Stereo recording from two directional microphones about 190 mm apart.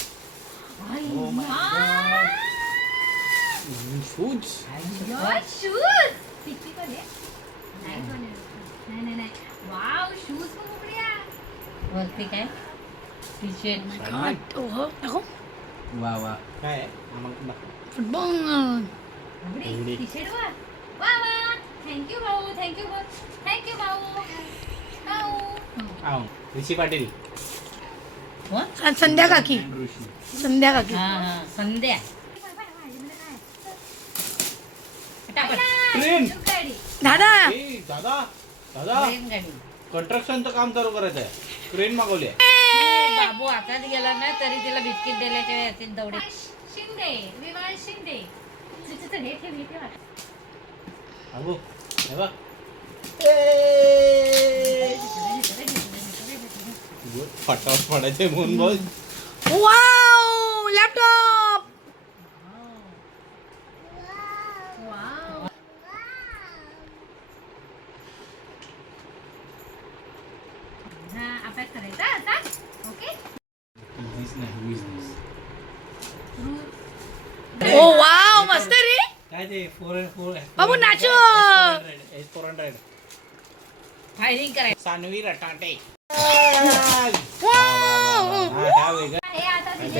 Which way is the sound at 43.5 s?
75° left (ahead or behind).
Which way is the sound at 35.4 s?
70° left (ahead or behind).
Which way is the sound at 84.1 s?
70° left (ahead or behind).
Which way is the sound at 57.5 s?
40° right (ahead or behind).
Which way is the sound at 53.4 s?
40° right (ahead or behind).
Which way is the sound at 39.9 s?
40° right (ahead or behind).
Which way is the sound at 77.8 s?
5° left (ahead or behind).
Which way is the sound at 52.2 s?
45° right (ahead or behind).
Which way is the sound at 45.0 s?
75° left (ahead or behind).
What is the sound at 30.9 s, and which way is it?
A woman's voice, 70° left (ahead or behind).